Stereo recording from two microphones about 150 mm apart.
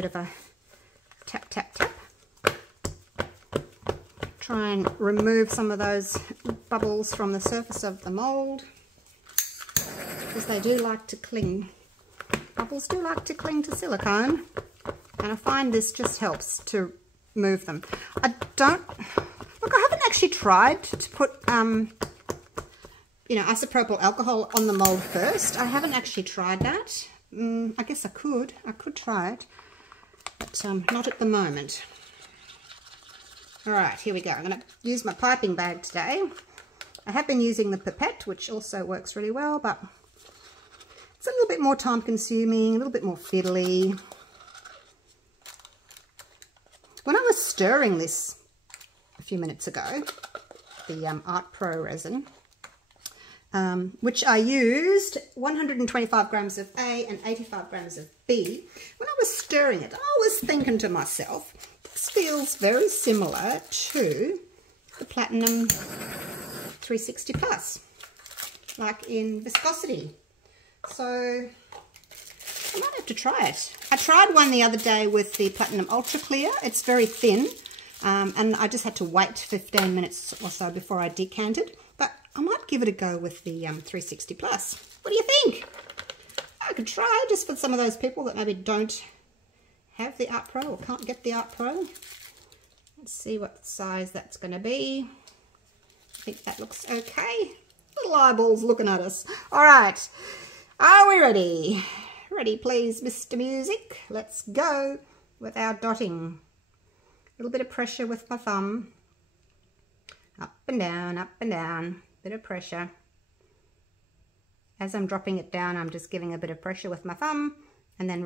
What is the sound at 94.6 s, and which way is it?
Speech, 40° right (ahead or behind).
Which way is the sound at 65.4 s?
35° right (ahead or behind).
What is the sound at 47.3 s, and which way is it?
Speech, 25° right (ahead or behind).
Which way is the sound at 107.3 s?
20° right (ahead or behind).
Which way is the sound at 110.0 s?
15° right (ahead or behind).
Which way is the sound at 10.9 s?
70° right (ahead or behind).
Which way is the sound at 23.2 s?
60° right (ahead or behind).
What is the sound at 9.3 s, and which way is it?
Scissors, 25° right (ahead or behind).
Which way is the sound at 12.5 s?
15° right (ahead or behind).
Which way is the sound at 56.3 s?
90° right.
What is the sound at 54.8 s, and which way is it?
Speech, 30° left (ahead or behind).